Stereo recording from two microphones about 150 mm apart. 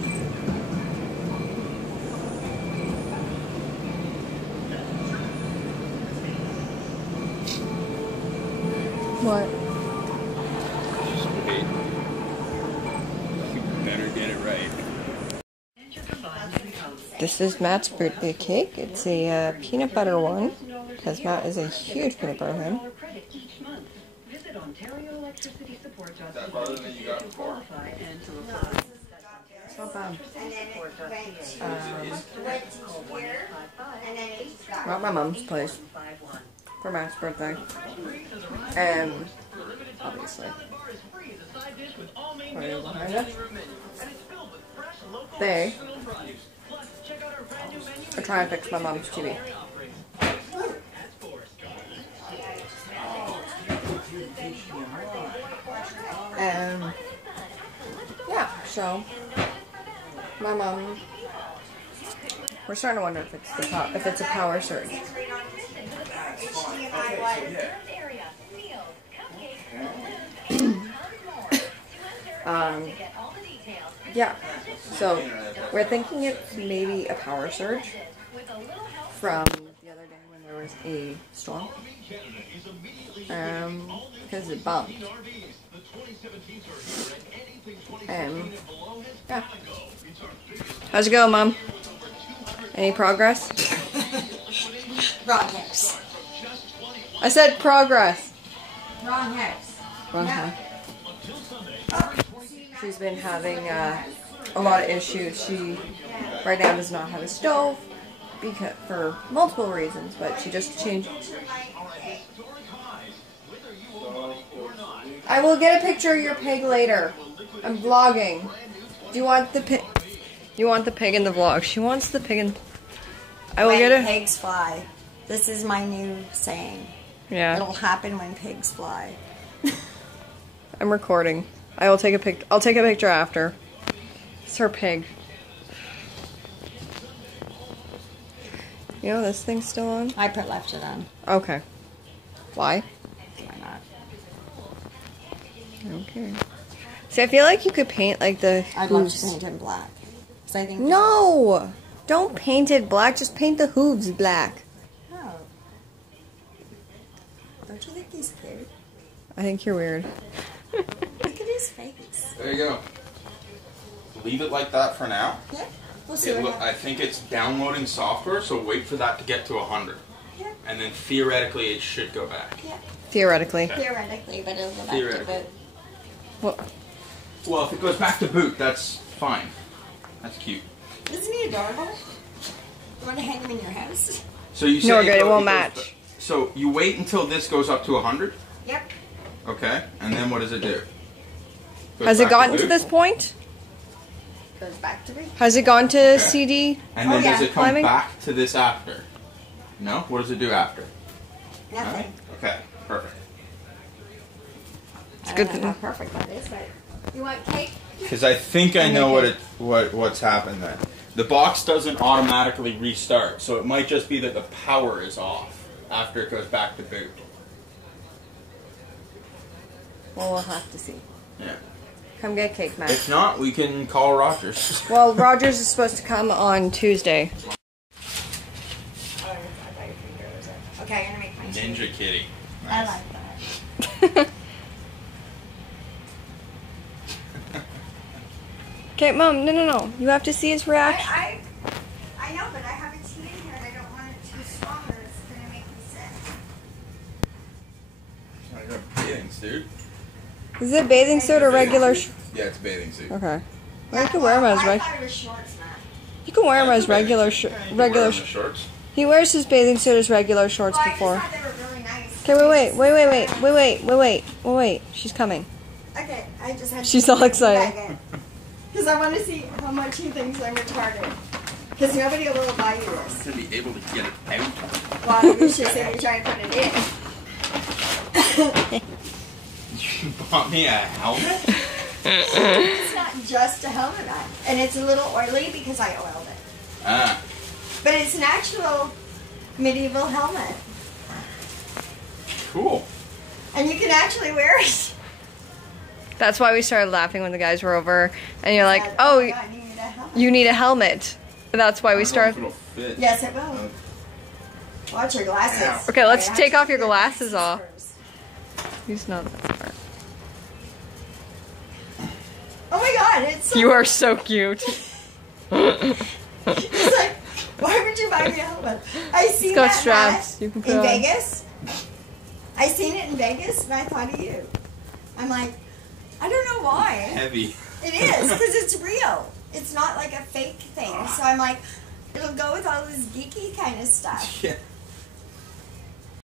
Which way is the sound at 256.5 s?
25° left (ahead or behind).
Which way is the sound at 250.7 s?
5° left (ahead or behind).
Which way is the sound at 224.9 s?
15° right (ahead or behind).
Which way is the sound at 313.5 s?
5° left (ahead or behind).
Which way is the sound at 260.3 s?
15° left (ahead or behind).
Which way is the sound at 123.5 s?
10° right (ahead or behind).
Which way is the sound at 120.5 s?
10° right (ahead or behind).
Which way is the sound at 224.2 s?
35° right (ahead or behind).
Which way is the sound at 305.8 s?
Centre (ahead or behind).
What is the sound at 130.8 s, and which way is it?
Speech, 10° right (ahead or behind).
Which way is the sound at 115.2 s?
20° right (ahead or behind).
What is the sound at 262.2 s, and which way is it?
A woman's voice, 5° left (ahead or behind).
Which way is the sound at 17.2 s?
10° right (ahead or behind).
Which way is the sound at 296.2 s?
5° left (ahead or behind).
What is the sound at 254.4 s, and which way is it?
Speech, 5° left (ahead or behind).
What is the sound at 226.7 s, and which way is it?
Speech, 5° left (ahead or behind).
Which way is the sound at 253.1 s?
5° left (ahead or behind).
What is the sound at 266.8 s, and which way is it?
A woman's voice, centre (ahead or behind).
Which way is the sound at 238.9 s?
10° left (ahead or behind).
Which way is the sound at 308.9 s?
5° right (ahead or behind).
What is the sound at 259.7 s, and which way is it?
A woman's voice, centre (ahead or behind).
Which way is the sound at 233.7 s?
5° left (ahead or behind).